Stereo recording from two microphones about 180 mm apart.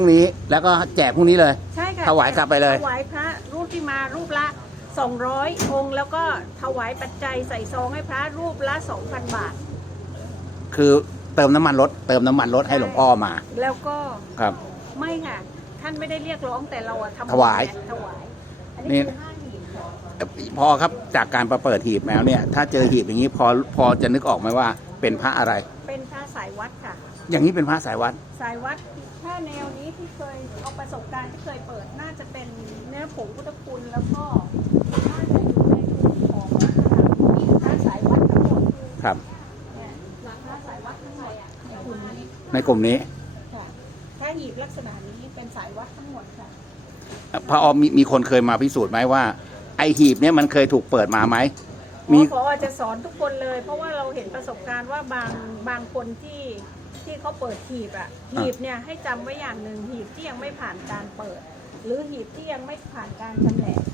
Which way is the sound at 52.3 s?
10° right (ahead or behind).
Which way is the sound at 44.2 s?
35° right (ahead or behind).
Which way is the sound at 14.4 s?
10° left (ahead or behind).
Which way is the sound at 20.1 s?
5° left (ahead or behind).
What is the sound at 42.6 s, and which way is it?
Speech, 15° left (ahead or behind).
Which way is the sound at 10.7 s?
10° left (ahead or behind).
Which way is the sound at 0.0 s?
20° right (ahead or behind).